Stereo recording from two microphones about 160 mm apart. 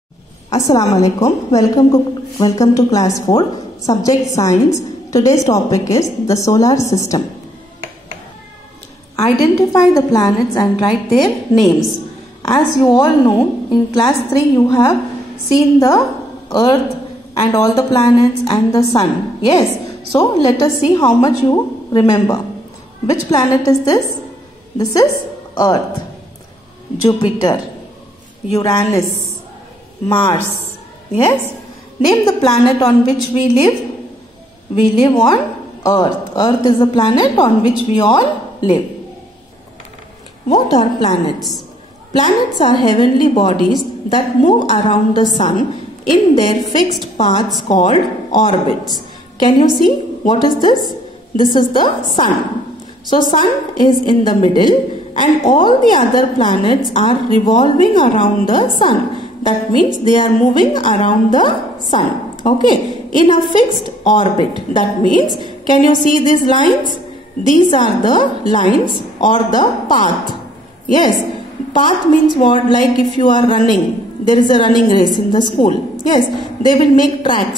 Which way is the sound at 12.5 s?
25° left (ahead or behind).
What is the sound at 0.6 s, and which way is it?
A woman's voice, 20° left (ahead or behind).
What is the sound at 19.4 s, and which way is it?
A woman's voice, 35° left (ahead or behind).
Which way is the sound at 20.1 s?
20° left (ahead or behind).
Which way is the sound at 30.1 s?
30° left (ahead or behind).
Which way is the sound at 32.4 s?
35° left (ahead or behind).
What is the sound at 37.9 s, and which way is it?
Speech, 35° left (ahead or behind).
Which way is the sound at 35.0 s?
30° left (ahead or behind).